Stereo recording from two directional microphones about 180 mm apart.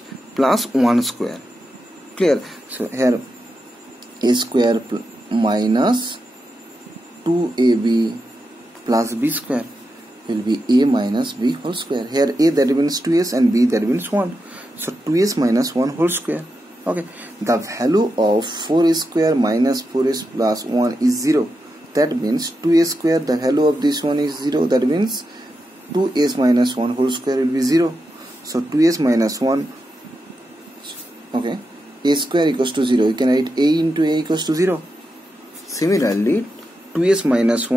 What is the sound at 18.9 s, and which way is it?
Speech, 20° right (ahead or behind).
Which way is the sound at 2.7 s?
15° right (ahead or behind).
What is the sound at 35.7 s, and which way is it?
Speech, 15° left (ahead or behind).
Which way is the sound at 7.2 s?
25° right (ahead or behind).